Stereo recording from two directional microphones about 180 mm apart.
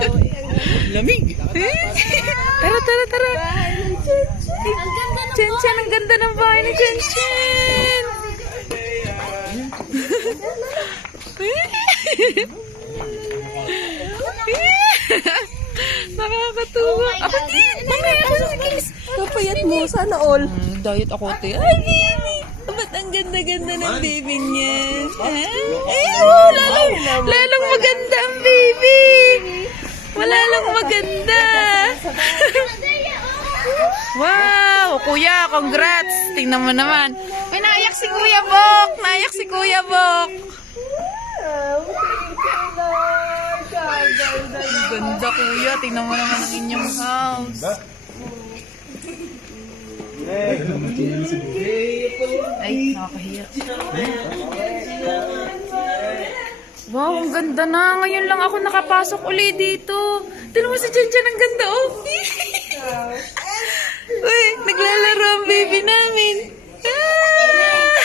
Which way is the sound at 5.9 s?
25° left (ahead or behind).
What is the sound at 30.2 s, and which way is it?
Speech, centre (ahead or behind).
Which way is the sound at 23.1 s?
30° right (ahead or behind).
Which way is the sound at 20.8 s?
35° right (ahead or behind).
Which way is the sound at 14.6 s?
40° right (ahead or behind).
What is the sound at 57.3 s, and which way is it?
Speech, 20° right (ahead or behind).